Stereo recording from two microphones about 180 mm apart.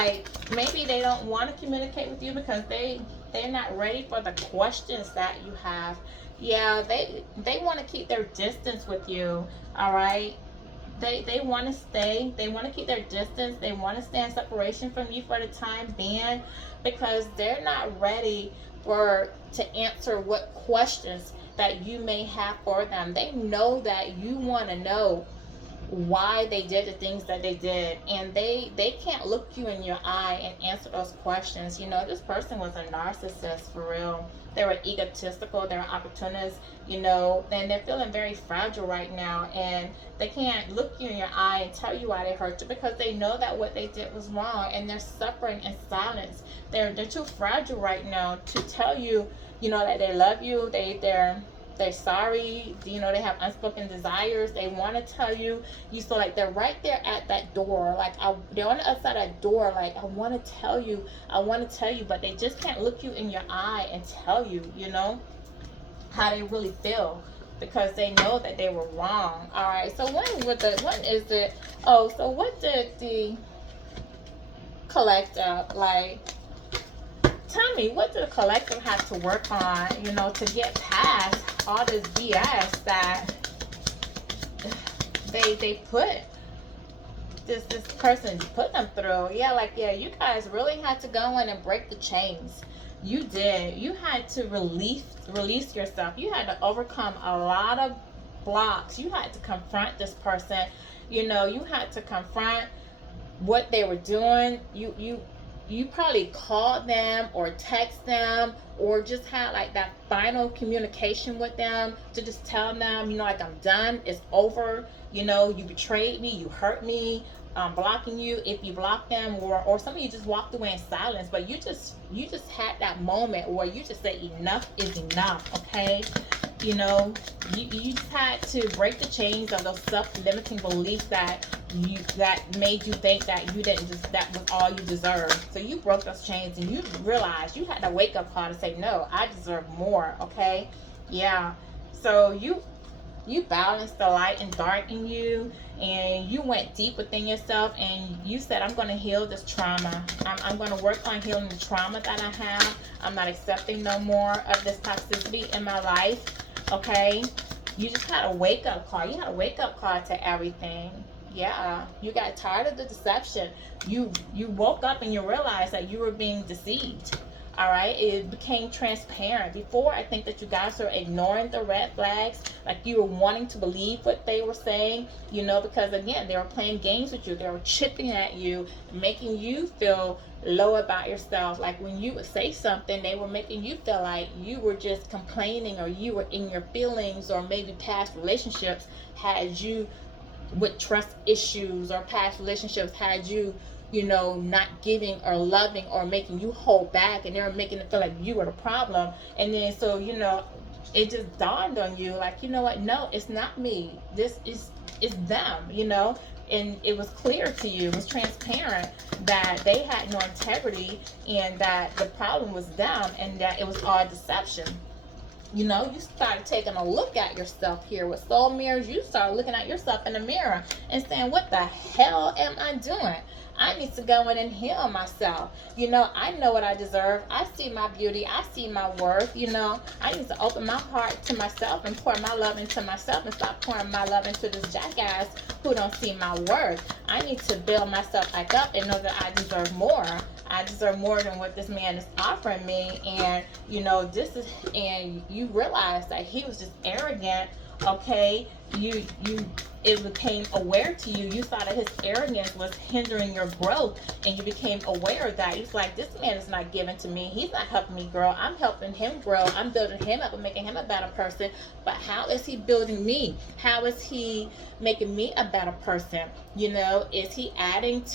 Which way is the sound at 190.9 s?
20° left (ahead or behind).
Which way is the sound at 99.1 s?
20° left (ahead or behind).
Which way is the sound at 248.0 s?
15° left (ahead or behind).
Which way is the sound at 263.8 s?
25° left (ahead or behind).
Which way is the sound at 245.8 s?
20° left (ahead or behind).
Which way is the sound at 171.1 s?
20° left (ahead or behind).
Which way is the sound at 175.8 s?
15° right (ahead or behind).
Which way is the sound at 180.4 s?
20° left (ahead or behind).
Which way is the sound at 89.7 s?
15° right (ahead or behind).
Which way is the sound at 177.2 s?
20° left (ahead or behind).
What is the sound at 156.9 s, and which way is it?
A woman's voice, 15° left (ahead or behind).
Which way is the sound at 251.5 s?
15° left (ahead or behind).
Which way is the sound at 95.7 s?
15° left (ahead or behind).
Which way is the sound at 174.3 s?
20° left (ahead or behind).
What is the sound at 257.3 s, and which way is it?
A woman's voice, 20° left (ahead or behind).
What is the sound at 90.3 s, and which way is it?
A woman's voice, 20° left (ahead or behind).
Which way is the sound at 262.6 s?
45° right (ahead or behind).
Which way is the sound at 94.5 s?
15° right (ahead or behind).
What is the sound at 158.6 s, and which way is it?
A woman's voice, 10° left (ahead or behind).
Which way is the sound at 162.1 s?
20° left (ahead or behind).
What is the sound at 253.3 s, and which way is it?
Speech, 15° left (ahead or behind).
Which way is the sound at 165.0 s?
15° right (ahead or behind).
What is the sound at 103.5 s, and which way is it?
A woman's voice, 15° left (ahead or behind).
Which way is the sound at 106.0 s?
25° left (ahead or behind).